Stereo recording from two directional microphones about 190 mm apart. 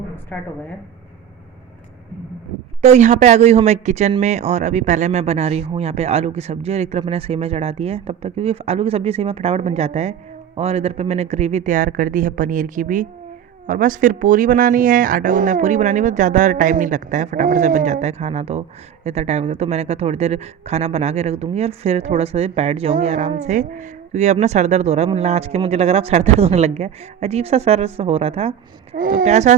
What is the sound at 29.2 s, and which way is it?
Speech, 35° right (ahead or behind).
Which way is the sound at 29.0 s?
50° right (ahead or behind).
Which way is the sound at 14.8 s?
45° right (ahead or behind).